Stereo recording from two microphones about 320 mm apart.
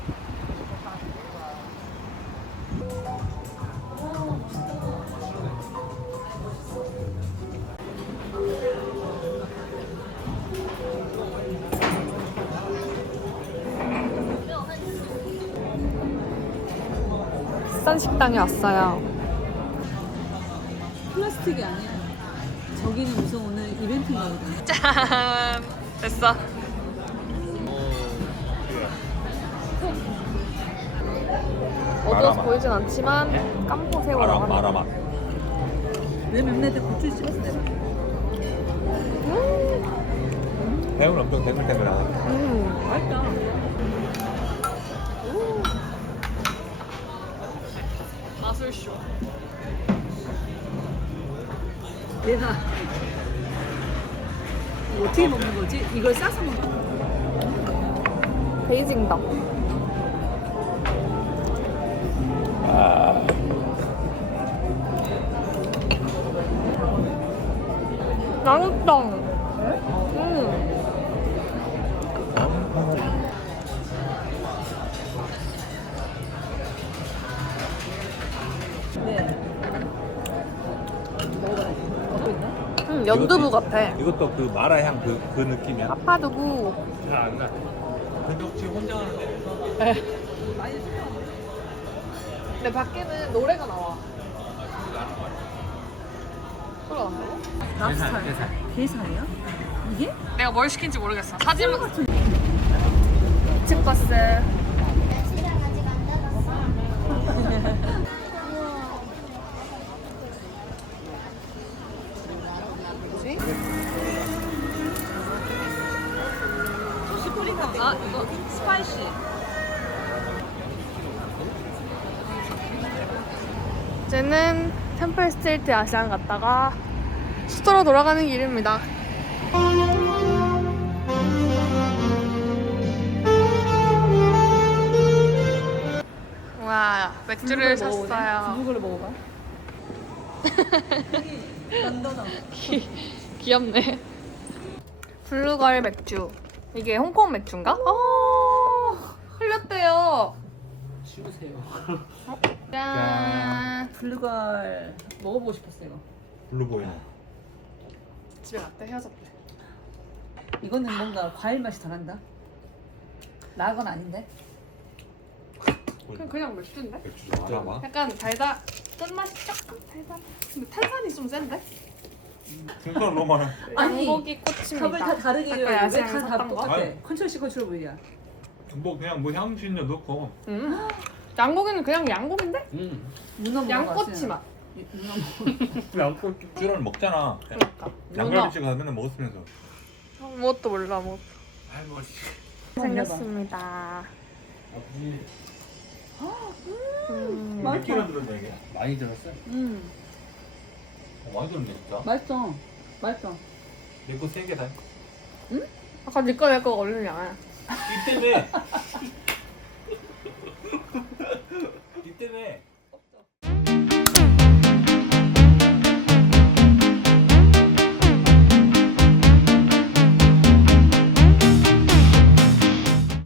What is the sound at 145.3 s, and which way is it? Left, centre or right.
Speech, centre.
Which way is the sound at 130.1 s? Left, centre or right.
Centre.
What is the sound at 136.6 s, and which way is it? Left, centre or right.
A woman's voice, centre.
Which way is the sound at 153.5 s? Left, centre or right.
Centre.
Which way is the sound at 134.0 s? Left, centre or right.
Centre.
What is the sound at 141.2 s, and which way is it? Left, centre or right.
Speech, centre.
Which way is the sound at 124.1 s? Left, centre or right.
Centre.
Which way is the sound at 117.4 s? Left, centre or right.
Centre.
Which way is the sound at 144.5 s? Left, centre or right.
Centre.